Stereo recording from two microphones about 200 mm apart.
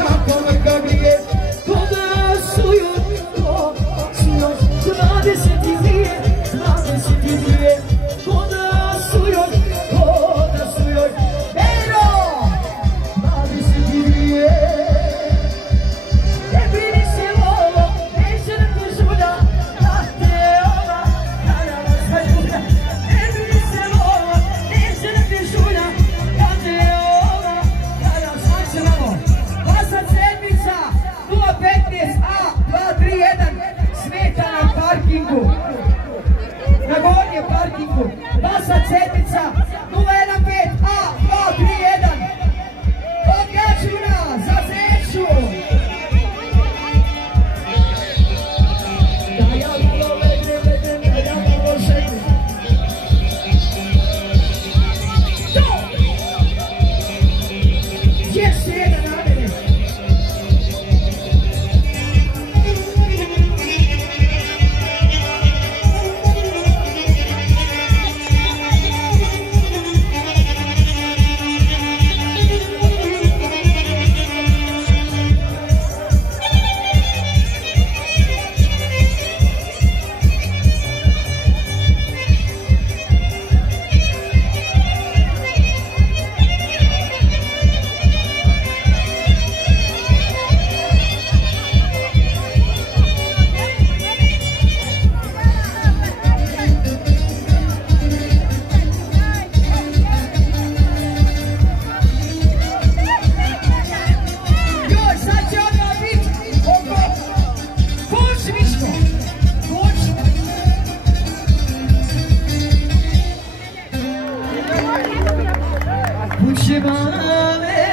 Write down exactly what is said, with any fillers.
Bana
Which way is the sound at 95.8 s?
45° left (ahead or behind).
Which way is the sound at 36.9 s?
45° left (ahead or behind).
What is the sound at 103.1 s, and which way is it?
Music, 45° left (ahead or behind).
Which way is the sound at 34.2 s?
50° left (ahead or behind).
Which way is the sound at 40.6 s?
45° left (ahead or behind).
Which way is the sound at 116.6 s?
50° left (ahead or behind).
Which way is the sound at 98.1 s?
50° left (ahead or behind).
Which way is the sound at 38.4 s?
50° left (ahead or behind).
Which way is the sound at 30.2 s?
50° left (ahead or behind).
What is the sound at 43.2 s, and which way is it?
Music, 50° left (ahead or behind).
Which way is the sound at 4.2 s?
45° right (ahead or behind).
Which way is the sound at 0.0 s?
50° right (ahead or behind).